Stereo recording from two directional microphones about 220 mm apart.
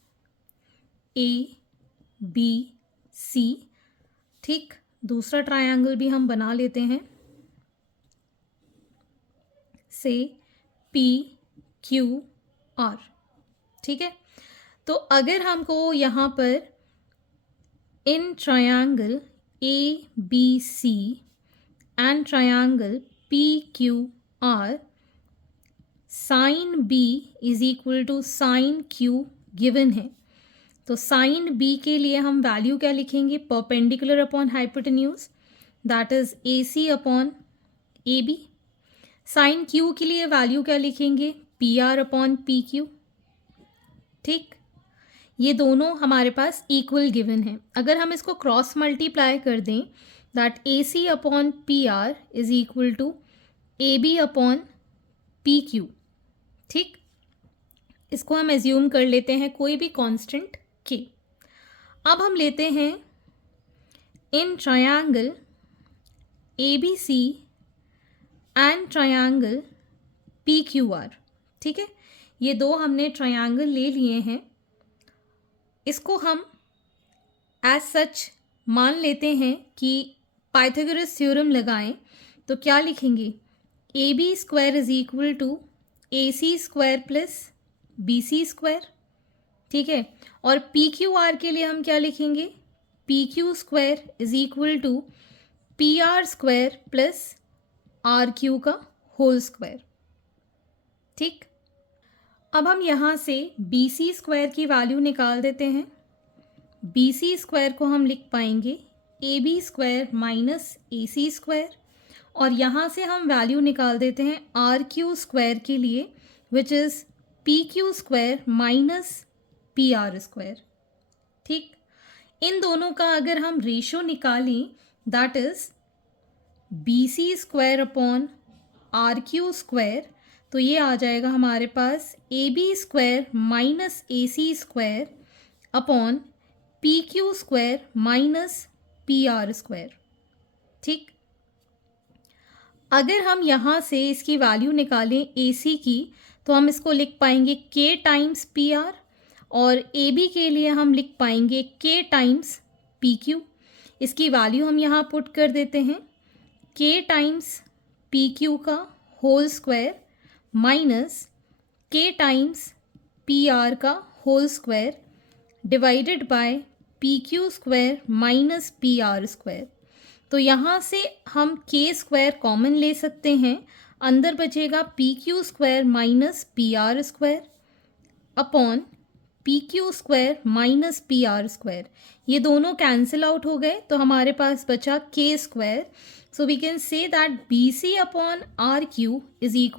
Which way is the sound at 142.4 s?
45° left (ahead or behind).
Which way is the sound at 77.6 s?
40° left (ahead or behind).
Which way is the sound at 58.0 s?
45° left (ahead or behind).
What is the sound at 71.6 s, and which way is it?
Speech, 45° left (ahead or behind).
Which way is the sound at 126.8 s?
45° left (ahead or behind).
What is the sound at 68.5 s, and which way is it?
A woman's voice, 45° left (ahead or behind).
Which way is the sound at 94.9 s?
45° left (ahead or behind).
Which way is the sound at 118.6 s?
45° left (ahead or behind).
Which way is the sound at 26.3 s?
45° left (ahead or behind).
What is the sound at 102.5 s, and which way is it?
A woman's voice, 45° left (ahead or behind).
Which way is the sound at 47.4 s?
45° left (ahead or behind).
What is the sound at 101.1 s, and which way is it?
A woman's voice, 40° left (ahead or behind).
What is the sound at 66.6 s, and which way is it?
A woman's voice, 45° left (ahead or behind).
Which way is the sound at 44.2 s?
45° left (ahead or behind).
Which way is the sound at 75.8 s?
45° left (ahead or behind).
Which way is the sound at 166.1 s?
45° left (ahead or behind).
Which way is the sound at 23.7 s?
45° left (ahead or behind).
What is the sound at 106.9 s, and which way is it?
A woman's voice, 45° left (ahead or behind).